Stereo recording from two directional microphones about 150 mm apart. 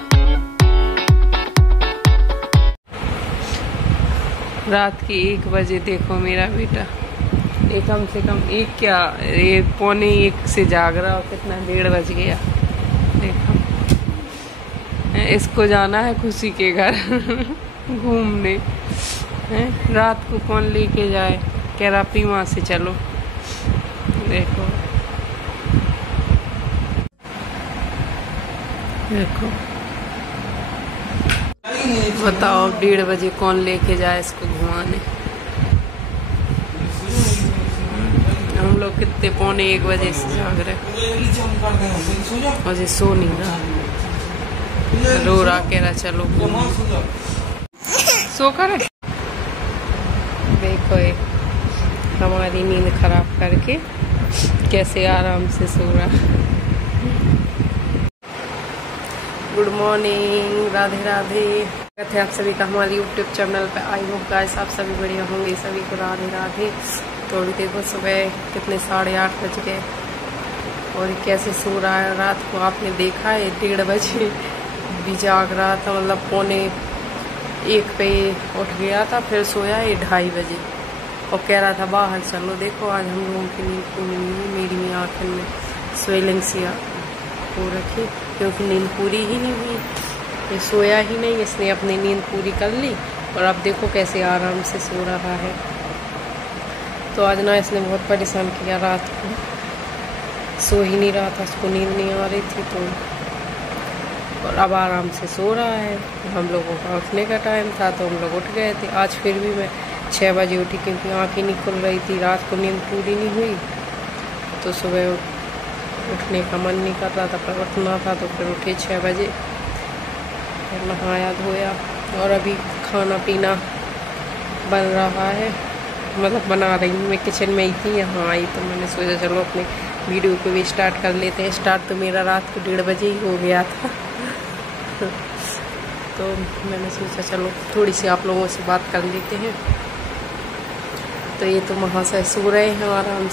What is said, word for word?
रात के एक बजे देखो मेरा बेटा, ये कम से कम एक क्या ये पौने एक से जाग रहा और कितना डेढ़ बज गया। देखो इसको जाना है खुशी के घर घूमने, रात को कौन लेके जाए, कह रहा अपनी माँ से चलो। देखो देखो बताओ डेढ़ बजे कौन लेके जाए इसको घुमाने। हम लोग कितने पौने एक बजे से जाग रहे, मुझे सो नहीं रहा, रो रहा, कह रहा चलो सो कर। देखो एक हमारी नींद खराब करके कैसे आराम से सो रहा। Good morning, Radhe Radhe. कहते हैं आप सभी का हमारे यूट्यूब चैनल पे। आई होप गाइस आप सभी बढ़िया होंगे, सभी को राधे राधे। तो अभी देखो सुबह कितने साढ़े आठ बज गए और कैसे सो रहा है। रात को आपने देखा है डेढ़ बजे भी जाग रहा था, मतलब पौने एक पे उठ गया था, फिर सोया ये ढाई बजे और कह रहा था बाहर चलो। देखो आज हम लोगों की नींद पूरी नहीं, मेरी भी आँखों में स्वेलिंग सी हो रखी क्योंकि नींद पूरी ही नहीं हुई, ये सोया ही नहीं, इसने अपनी नींद पूरी कर ली और अब देखो कैसे आराम से सो रहा है। तो आज ना इसने बहुत परेशान किया, रात को सो ही नहीं रहा था, उसको नींद नहीं आ रही थी तो, और अब आराम से सो रहा है। हम लोगों का उठने का टाइम था तो हम लोग उठ गए थे। आज फिर भी मैं छः बजे उठी क्योंकि आँख ही नहीं खुल रही थी, रात को नींद पूरी नहीं हुई तो सुबह उठने का मन नहीं कर रहा था, पर उठना था तो फिर उठे छः बजे, फिर नहाया धोया और अभी खाना पीना बन रहा है, मतलब बना रही हूँ। मैं किचन में ही थी, यहाँ आई तो मैंने सोचा चलो अपने वीडियो को भी स्टार्ट कर लेते हैं। स्टार्ट तो मेरा रात को डेढ़ बजे ही हो गया था तो मैंने सोचा चलो थोड़ी सी आप लोगों से बात कर लेते हैं। तो ये तो महाशय सो रहे हैं आराम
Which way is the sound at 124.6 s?
5° right (ahead or behind).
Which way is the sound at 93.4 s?
5° right (ahead or behind).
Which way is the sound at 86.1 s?
15° right (ahead or behind).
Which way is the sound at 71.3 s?
5° right (ahead or behind).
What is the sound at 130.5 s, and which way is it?
Speech, 5° right (ahead or behind).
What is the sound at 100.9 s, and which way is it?
Speech, 5° right (ahead or behind).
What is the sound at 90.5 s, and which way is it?
Speech, 5° right (ahead or behind).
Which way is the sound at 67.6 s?
5° right (ahead or behind).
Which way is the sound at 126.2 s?
5° right (ahead or behind).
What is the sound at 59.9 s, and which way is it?
Mantra, 10° right (ahead or behind).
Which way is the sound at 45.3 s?
Centre (ahead or behind).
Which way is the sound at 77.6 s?
10° right (ahead or behind).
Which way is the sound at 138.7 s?
Centre (ahead or behind).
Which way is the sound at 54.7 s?
Centre (ahead or behind).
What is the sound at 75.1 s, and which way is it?
Speech, 10° right (ahead or behind).